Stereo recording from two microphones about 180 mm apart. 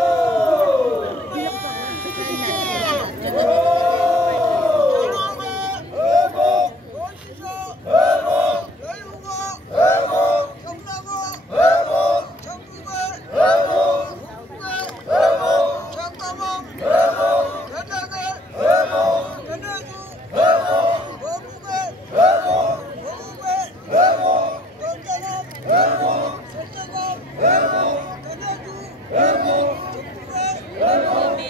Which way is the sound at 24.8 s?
45° right (ahead or behind).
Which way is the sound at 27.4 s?
40° right (ahead or behind).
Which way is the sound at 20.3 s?
25° right (ahead or behind).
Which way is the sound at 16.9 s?
10° right (ahead or behind).